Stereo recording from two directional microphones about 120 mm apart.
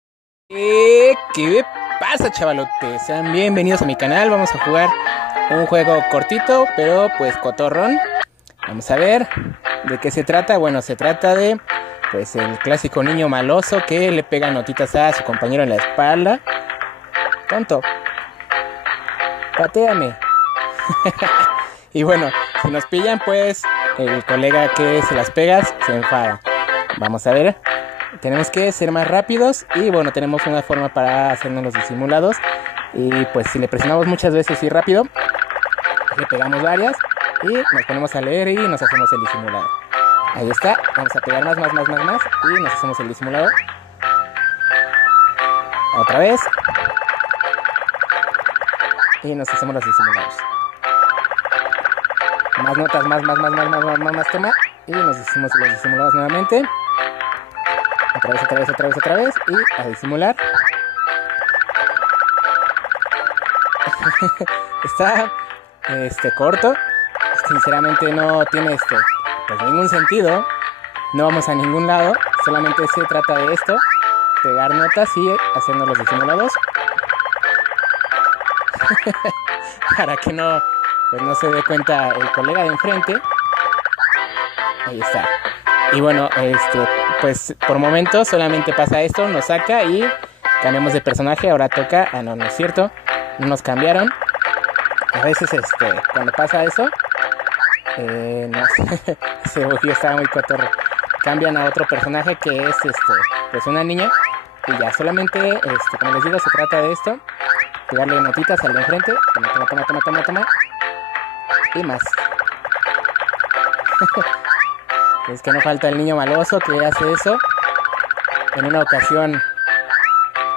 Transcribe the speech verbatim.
Eh, ¿Qué pasa, chavalotes? Sean bienvenidos a mi canal. Vamos a jugar un juego cortito, pero pues cotorrón. Vamos a ver de qué se trata. Bueno, se trata de pues el clásico niño maloso que le pega notitas a su compañero en la espalda. Tonto, patéame. Y bueno, si nos pillan, pues el colega que se las pega se enfada. Vamos a ver. Tenemos que ser más rápidos y bueno, tenemos una forma para hacernos los disimulados. Y pues si le presionamos muchas veces y rápido, le pegamos varias y nos ponemos a leer y nos hacemos el disimulado. Ahí está, vamos a pegar más, más, más, más, más y nos hacemos el disimulado. Otra vez. Y nos hacemos los disimulados. Más notas, más, más, más, más, más, más, más, más toma. Y nos hacemos los disimulados nuevamente. Otra vez, otra vez, otra vez, otra vez. Y a disimular. Está este, corto. Sinceramente no tiene este, pues, ningún sentido. No vamos a ningún lado. Solamente se trata de esto. Pegar notas y hacernos los disimulados. Para que no, pues no se dé cuenta el colega de enfrente. Ahí está. Y bueno, este, pues por momentos solamente pasa esto, nos saca y cambiamos de personaje. Ahora toca, ah no, no es cierto, no nos cambiaron. A veces este, cuando pasa eso, eh, no sé, ese bujío estaba muy cotorro. Cambian a otro personaje que es este, pues una niña. Y ya solamente, este, como les digo, se trata de esto. Pegarle notitas al de enfrente. Toma, toma, toma, toma, toma, toma. Y más. Es que no falta el niño maloso que hace eso. En una ocasión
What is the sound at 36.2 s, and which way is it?
Speech, 25° left (ahead or behind).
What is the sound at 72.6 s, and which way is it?
Speech, 30° left (ahead or behind).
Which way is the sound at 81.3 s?
25° left (ahead or behind).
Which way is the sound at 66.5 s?
25° left (ahead or behind).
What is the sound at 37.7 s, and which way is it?
Speech, 35° left (ahead or behind).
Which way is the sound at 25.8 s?
40° left (ahead or behind).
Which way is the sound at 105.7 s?
35° left (ahead or behind).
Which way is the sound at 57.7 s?
35° left (ahead or behind).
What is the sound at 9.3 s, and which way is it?
Speech, 35° left (ahead or behind).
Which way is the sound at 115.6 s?
20° left (ahead or behind).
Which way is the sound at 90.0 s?
35° left (ahead or behind).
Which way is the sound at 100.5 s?
35° left (ahead or behind).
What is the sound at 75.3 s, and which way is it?
Speech, 35° left (ahead or behind).